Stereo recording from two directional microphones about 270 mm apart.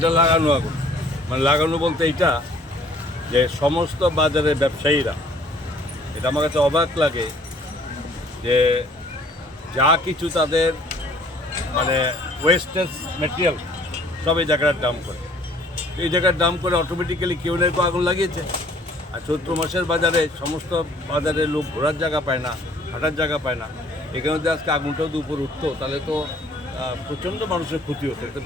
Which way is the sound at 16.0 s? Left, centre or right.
Centre.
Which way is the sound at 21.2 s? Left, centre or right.
Centre.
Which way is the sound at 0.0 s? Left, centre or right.
Centre.